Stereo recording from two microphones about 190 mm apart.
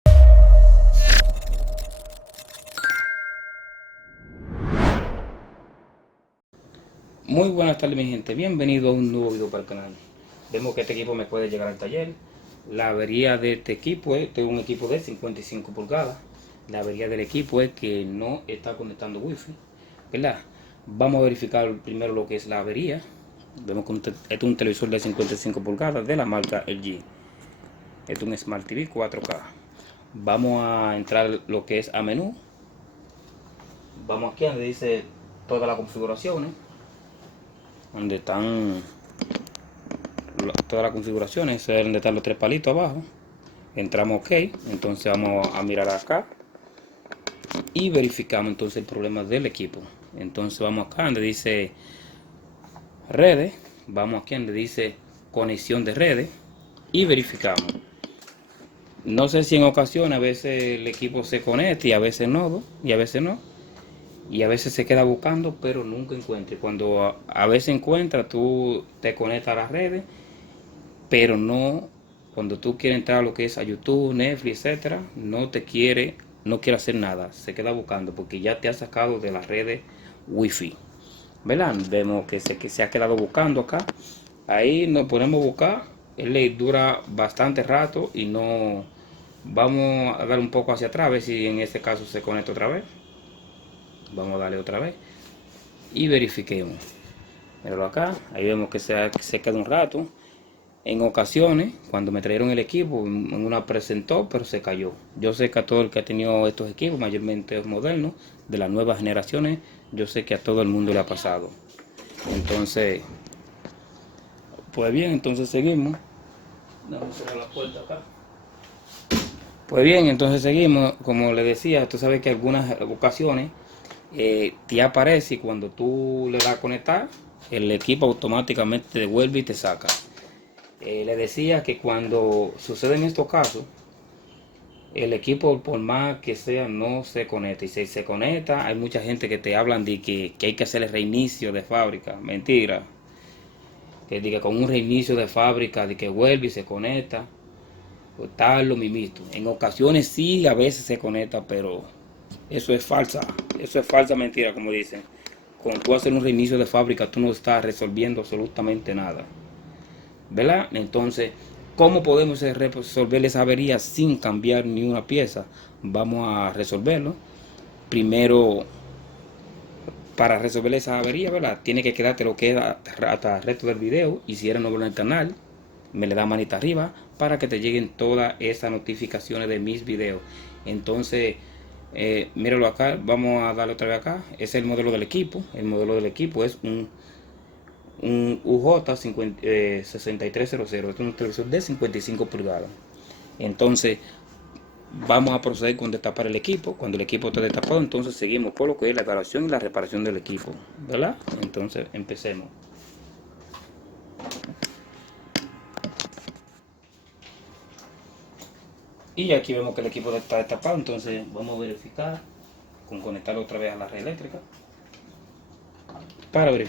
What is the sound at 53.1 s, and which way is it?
Speech, 50° left (ahead or behind).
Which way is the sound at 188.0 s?
55° left (ahead or behind).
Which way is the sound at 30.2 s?
55° left (ahead or behind).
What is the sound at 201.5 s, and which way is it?
Speech, 40° left (ahead or behind).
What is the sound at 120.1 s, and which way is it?
Speech, 30° left (ahead or behind).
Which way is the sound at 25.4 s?
15° left (ahead or behind).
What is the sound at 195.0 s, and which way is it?
Speech, 25° left (ahead or behind).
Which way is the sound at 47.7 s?
30° left (ahead or behind).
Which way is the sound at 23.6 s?
35° left (ahead or behind).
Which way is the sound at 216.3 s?
45° left (ahead or behind).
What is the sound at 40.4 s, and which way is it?
Speech, 25° left (ahead or behind).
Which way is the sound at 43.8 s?
35° left (ahead or behind).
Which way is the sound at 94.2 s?
60° left (ahead or behind).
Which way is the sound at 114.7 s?
45° left (ahead or behind).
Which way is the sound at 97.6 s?
20° left (ahead or behind).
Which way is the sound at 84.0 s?
45° left (ahead or behind).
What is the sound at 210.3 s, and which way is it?
Speech, 40° left (ahead or behind).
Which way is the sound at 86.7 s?
55° left (ahead or behind).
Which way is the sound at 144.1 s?
50° left (ahead or behind).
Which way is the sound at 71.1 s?
45° left (ahead or behind).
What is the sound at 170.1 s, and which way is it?
Speech, 45° left (ahead or behind).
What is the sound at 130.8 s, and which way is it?
Speech, 55° left (ahead or behind).